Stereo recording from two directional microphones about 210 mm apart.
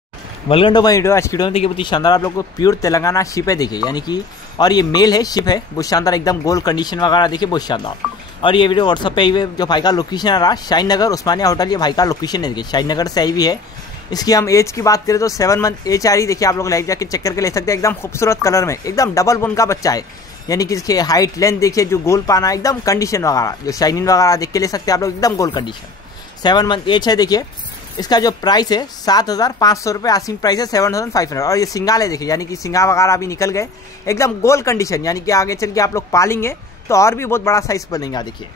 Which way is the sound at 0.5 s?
25° left (ahead or behind).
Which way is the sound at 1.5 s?
25° left (ahead or behind).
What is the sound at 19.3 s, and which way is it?
A woman's voice, 15° left (ahead or behind).